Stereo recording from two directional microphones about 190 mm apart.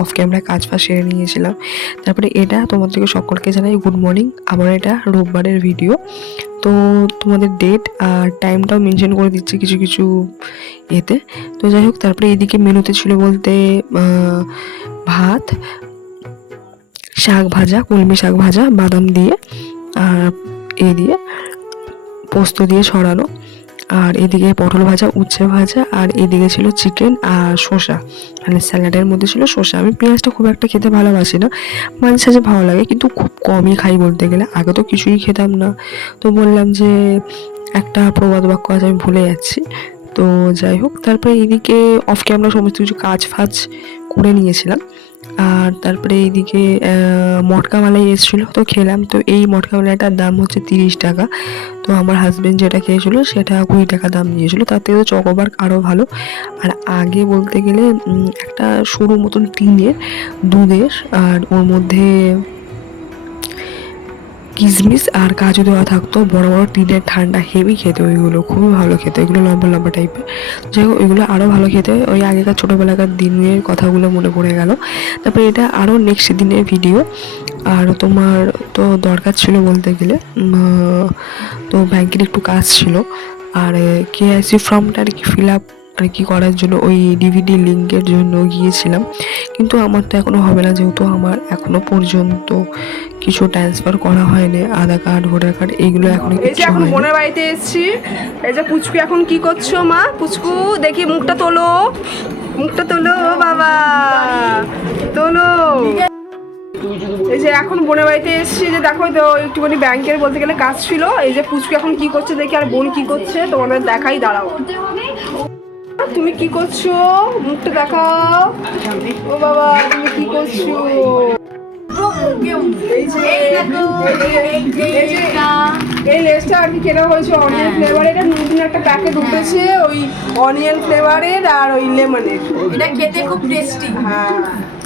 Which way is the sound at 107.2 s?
Centre (ahead or behind).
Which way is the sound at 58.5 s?
60° left (ahead or behind).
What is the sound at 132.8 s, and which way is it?
A woman's voice, 20° right (ahead or behind).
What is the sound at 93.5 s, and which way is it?
Music, 60° left (ahead or behind).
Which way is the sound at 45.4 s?
60° left (ahead or behind).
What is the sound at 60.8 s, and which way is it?
Speech, 60° left (ahead or behind).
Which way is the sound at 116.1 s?
10° left (ahead or behind).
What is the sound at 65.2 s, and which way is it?
Speech, 60° left (ahead or behind).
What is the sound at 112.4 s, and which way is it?
Speech, 5° right (ahead or behind).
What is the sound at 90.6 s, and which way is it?
Music, 55° left (ahead or behind).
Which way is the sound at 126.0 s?
45° left (ahead or behind).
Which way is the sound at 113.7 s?
Centre (ahead or behind).